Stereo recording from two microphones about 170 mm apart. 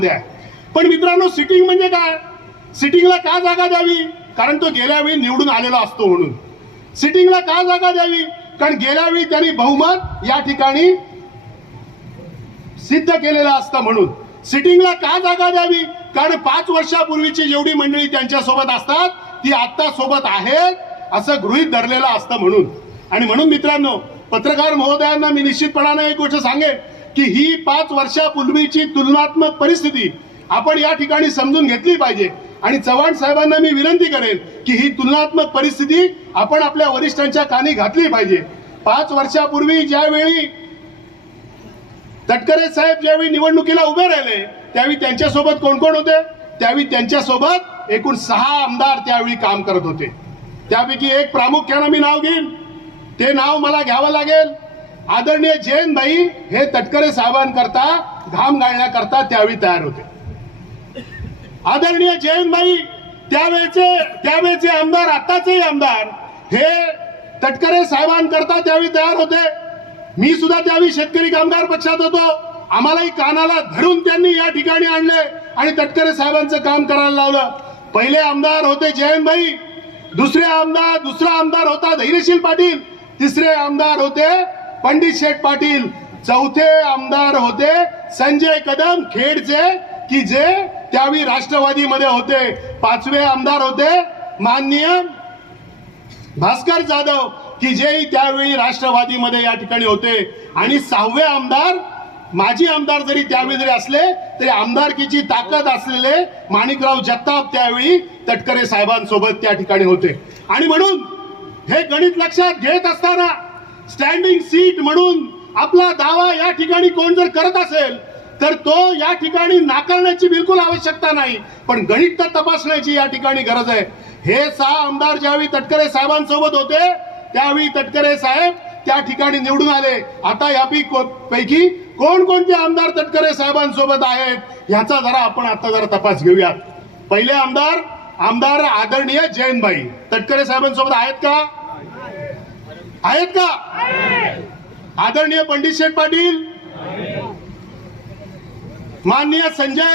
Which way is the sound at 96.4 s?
25° left (ahead or behind).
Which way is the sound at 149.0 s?
25° left (ahead or behind).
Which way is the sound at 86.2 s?
25° left (ahead or behind).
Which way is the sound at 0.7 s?
25° left (ahead or behind).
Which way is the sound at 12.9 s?
25° left (ahead or behind).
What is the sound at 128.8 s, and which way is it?
A man's voice, 25° left (ahead or behind).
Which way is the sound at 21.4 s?
25° left (ahead or behind).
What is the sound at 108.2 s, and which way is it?
A man's voice, 25° left (ahead or behind).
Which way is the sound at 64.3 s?
25° left (ahead or behind).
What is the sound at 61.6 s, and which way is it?
A man's voice, 25° left (ahead or behind).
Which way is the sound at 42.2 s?
25° left (ahead or behind).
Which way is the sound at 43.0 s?
25° left (ahead or behind).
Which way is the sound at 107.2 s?
25° left (ahead or behind).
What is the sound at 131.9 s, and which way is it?
A man's voice, 25° left (ahead or behind).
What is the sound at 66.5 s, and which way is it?
A man's voice, 25° left (ahead or behind).